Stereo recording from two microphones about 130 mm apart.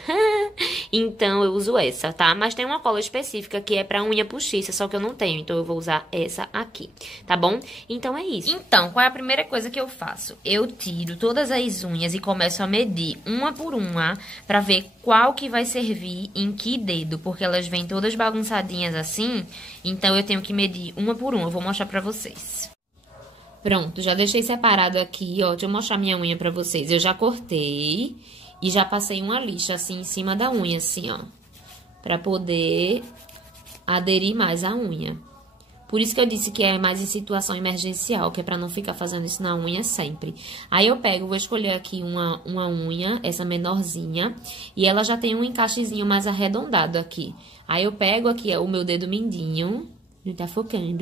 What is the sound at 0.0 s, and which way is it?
A woman's voice, centre (ahead or behind).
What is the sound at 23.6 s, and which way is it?
A woman's voice, 45° right (ahead or behind).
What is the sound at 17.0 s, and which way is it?
A woman's voice, 5° left (ahead or behind).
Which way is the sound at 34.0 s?
45° right (ahead or behind).